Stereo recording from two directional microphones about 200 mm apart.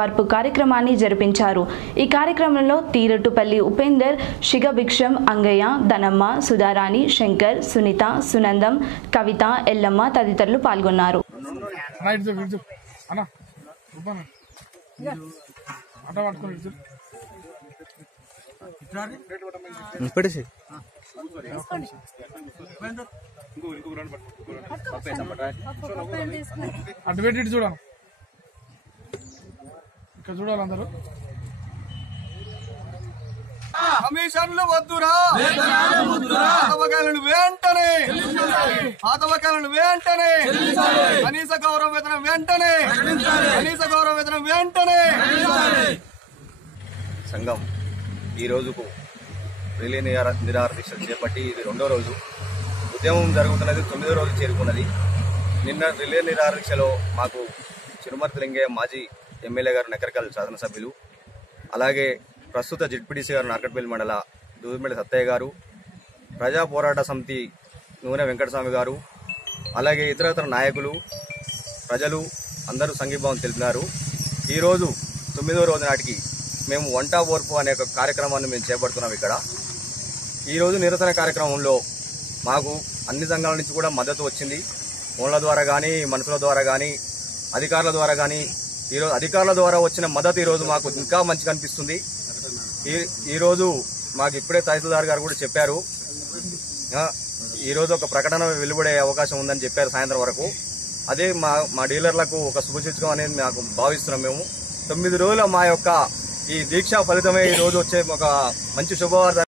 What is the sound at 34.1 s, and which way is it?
A man's voice, 10° right (ahead or behind).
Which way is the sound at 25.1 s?
Centre (ahead or behind).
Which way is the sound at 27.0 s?
50° right (ahead or behind).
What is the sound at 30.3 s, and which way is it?
A man's voice, 50° right (ahead or behind).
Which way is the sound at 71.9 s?
5° right (ahead or behind).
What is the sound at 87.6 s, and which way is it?
Speech, 10° right (ahead or behind).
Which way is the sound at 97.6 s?
10° right (ahead or behind).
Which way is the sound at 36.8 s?
10° right (ahead or behind).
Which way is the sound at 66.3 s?
5° right (ahead or behind).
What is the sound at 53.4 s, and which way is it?
Speech, centre (ahead or behind).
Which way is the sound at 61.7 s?
Centre (ahead or behind).